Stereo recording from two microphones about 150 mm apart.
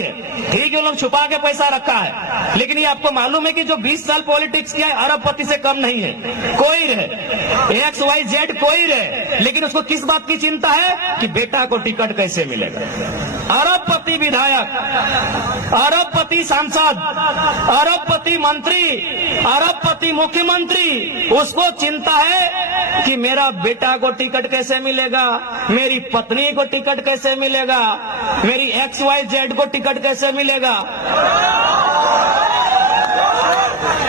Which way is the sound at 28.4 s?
15° right (ahead or behind).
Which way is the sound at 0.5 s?
20° right (ahead or behind).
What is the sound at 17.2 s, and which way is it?
A man's voice, 20° right (ahead or behind).